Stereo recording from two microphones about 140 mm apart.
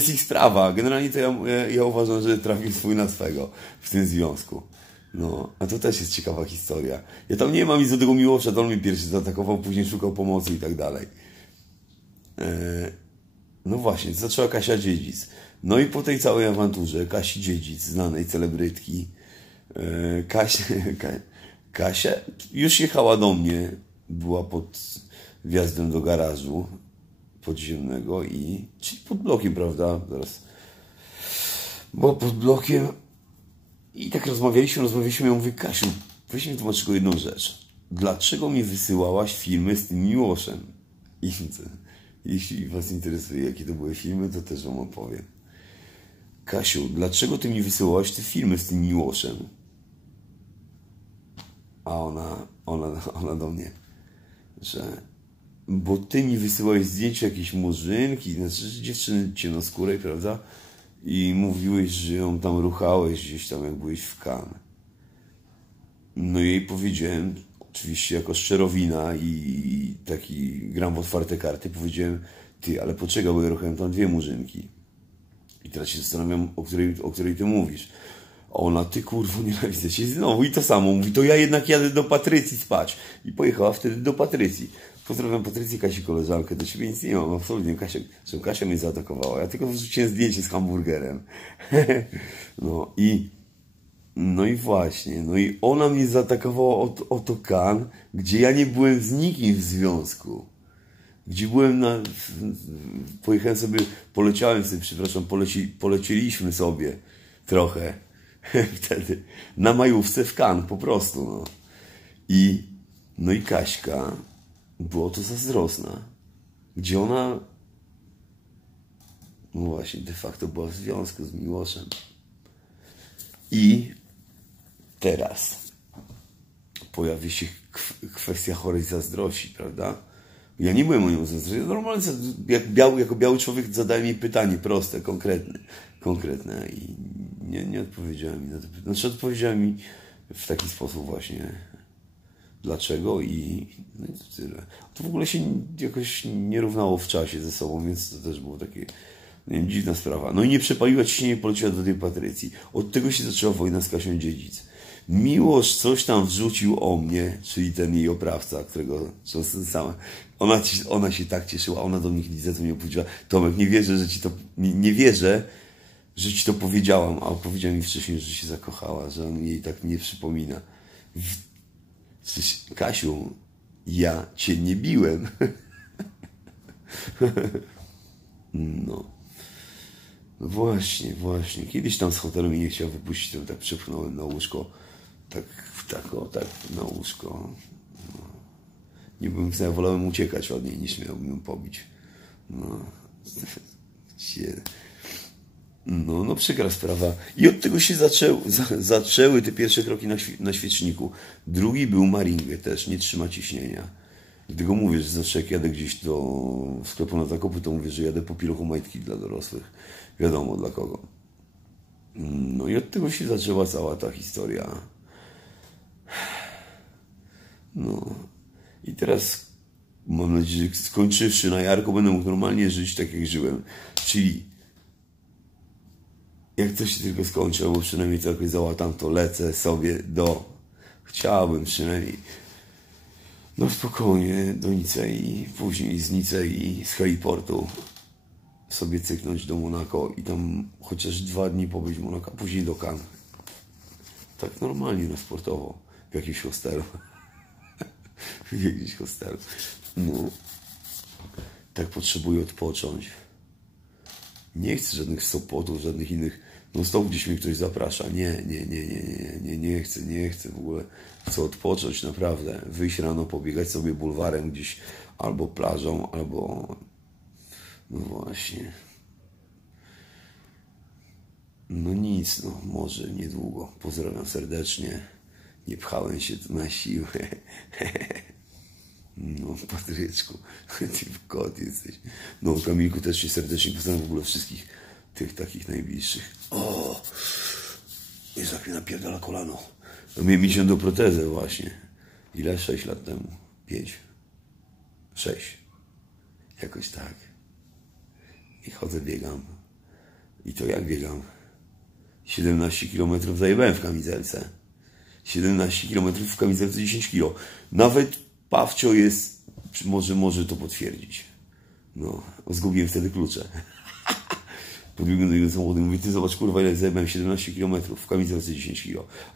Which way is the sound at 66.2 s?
15° right (ahead or behind).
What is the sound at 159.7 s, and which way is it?
Speech, 10° right (ahead or behind).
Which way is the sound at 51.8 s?
15° right (ahead or behind).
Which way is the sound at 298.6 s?
10° right (ahead or behind).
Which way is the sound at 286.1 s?
5° right (ahead or behind).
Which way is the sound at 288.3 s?
Centre (ahead or behind).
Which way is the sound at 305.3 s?
15° right (ahead or behind).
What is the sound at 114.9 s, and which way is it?
A man's voice, 5° right (ahead or behind).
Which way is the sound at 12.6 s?
10° right (ahead or behind).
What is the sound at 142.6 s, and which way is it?
Speech, 5° right (ahead or behind).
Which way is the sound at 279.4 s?
15° right (ahead or behind).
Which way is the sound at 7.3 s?
25° right (ahead or behind).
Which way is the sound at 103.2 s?
5° right (ahead or behind).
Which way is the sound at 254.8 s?
5° right (ahead or behind).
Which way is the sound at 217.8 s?
20° right (ahead or behind).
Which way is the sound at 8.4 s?
5° right (ahead or behind).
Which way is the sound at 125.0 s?
10° right (ahead or behind).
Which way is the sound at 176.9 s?
5° right (ahead or behind).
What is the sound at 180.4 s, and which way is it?
Speech, 5° right (ahead or behind).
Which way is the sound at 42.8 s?
Centre (ahead or behind).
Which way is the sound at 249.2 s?
5° right (ahead or behind).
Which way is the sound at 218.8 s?
10° right (ahead or behind).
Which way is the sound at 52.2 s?
5° right (ahead or behind).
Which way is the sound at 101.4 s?
15° right (ahead or behind).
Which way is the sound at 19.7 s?
15° right (ahead or behind).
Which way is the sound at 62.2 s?
15° right (ahead or behind).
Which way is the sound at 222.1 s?
15° right (ahead or behind).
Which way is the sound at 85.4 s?
Centre (ahead or behind).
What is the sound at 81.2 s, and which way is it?
A man's voice, 5° right (ahead or behind).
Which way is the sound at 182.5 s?
5° right (ahead or behind).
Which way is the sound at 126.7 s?
10° right (ahead or behind).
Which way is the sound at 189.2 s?
5° right (ahead or behind).